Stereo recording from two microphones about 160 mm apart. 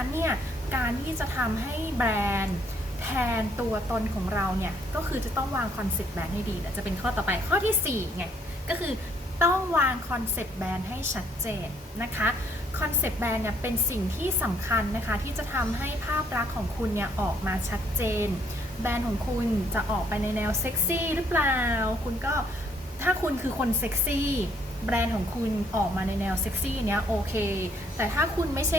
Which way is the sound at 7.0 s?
15° right (ahead or behind).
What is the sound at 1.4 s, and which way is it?
A woman's voice, 10° right (ahead or behind).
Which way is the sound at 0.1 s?
15° right (ahead or behind).